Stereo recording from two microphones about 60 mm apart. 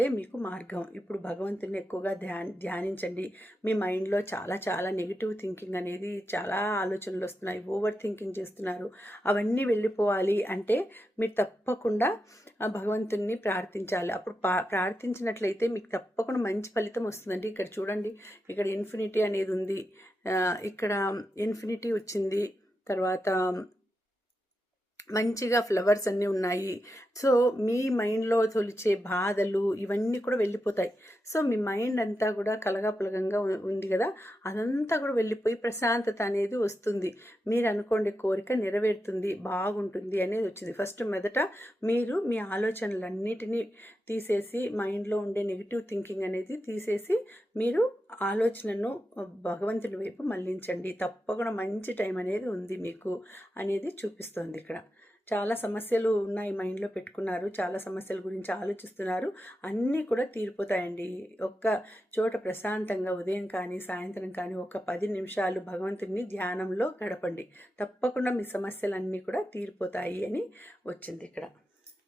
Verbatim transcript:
మీకు మార్గం. ఇప్పుడు భగవంతుని ఎక్కువగా ధ్యాన ధ్యానించండి. మీ మైండ్లో చాలా చాలా నెగిటివ్ థింకింగ్ అనేది, చాలా ఆలోచనలు వస్తున్నాయి, ఓవర్ థింకింగ్ చేస్తున్నారు. అవన్నీ వెళ్ళిపోవాలి అంటే మీరు తప్పకుండా భగవంతుని ప్రార్థించాలి. అప్పుడు ప్రార్థించినట్లయితే మీకు తప్పకుండా మంచి ఫలితం వస్తుందండి. ఇక్కడ చూడండి, ఇక్కడ ఇన్ఫినిటీ అనేది ఉంది, ఇక్కడ ఇన్ఫినిటీ వచ్చింది, తర్వాత మంచిగా ఫ్లవర్స్ అన్నీ ఉన్నాయి. సో మీ మైండ్లో తొలిచే బాధలు ఇవన్నీ కూడా వెళ్ళిపోతాయి. సో మీ మైండ్ అంతా కూడా కలగాపులగంగా ఉంది కదా, అదంతా కూడా వెళ్ళిపోయి ప్రశాంతత అనేది వస్తుంది. మీరు అనుకోండి కోరిక నెరవేరుతుంది, బాగుంటుంది అనేది వచ్చింది. ఫస్ట్ మొదట మీరు మీ ఆలోచనలన్నిటినీ తీసేసి, మైండ్లో ఉండే నెగిటివ్ థింకింగ్ అనేది తీసేసి మీరు ఆలోచనను భగవంతుని వైపు మళ్లించండి. తప్పకుండా మంచి టైం అనేది ఉంది మీకు అనేది చూపిస్తుంది. ఇక్కడ చాలా సమస్యలు ఉన్నాయి, మైండ్లో పెట్టుకున్నారు, చాలా సమస్యల గురించి ఆలోచిస్తున్నారు, అన్నీ కూడా తీరిపోతాయండి. ఒక్క చోట ప్రశాంతంగా ఉదయం కానీ సాయంత్రం కానీ ఒక పది నిమిషాలు భగవంతుని ధ్యానంలో గడపండి. తప్పకుండా మీ సమస్యలన్నీ కూడా తీరిపోతాయి అని వచ్చింది ఇక్కడ.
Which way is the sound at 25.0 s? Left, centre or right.
Left.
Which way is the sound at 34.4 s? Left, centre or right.
Left.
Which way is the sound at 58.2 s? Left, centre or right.
Left.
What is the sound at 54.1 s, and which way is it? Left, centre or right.
Speech, left.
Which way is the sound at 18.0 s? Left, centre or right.
Left.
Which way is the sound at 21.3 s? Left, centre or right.
Left.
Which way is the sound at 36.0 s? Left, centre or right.
Left.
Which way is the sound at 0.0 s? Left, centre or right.
Left.